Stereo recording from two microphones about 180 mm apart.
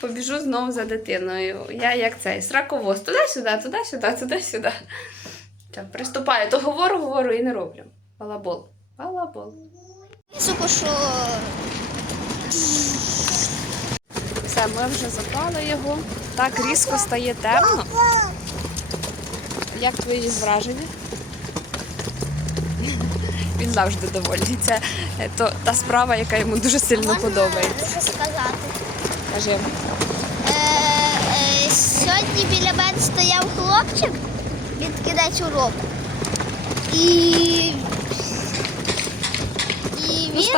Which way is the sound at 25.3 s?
5° right (ahead or behind).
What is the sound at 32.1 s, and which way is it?
Vehicle, 25° right (ahead or behind).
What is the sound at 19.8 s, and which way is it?
Speech, 30° left (ahead or behind).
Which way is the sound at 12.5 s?
30° right (ahead or behind).